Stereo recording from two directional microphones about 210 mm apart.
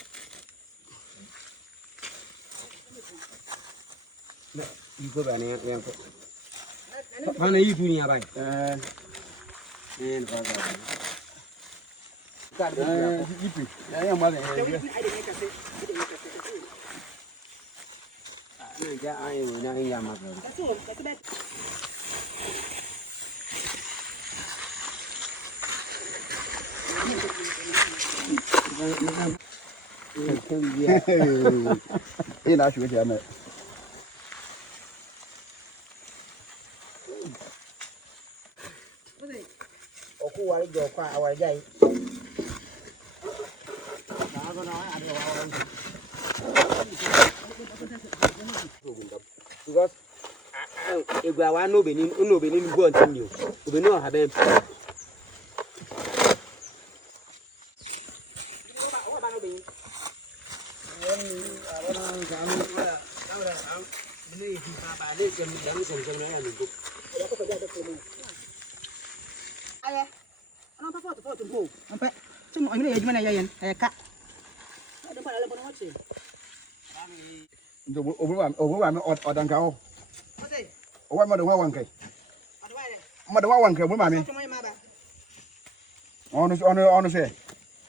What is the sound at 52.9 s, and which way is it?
Speech, 5° right (ahead or behind).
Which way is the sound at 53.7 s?
15° left (ahead or behind).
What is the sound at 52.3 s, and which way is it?
Speech, 5° left (ahead or behind).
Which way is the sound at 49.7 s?
35° left (ahead or behind).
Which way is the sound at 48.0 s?
15° left (ahead or behind).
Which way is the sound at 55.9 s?
Centre (ahead or behind).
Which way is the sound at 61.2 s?
15° right (ahead or behind).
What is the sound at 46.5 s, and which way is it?
Wood, centre (ahead or behind).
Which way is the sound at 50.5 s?
5° left (ahead or behind).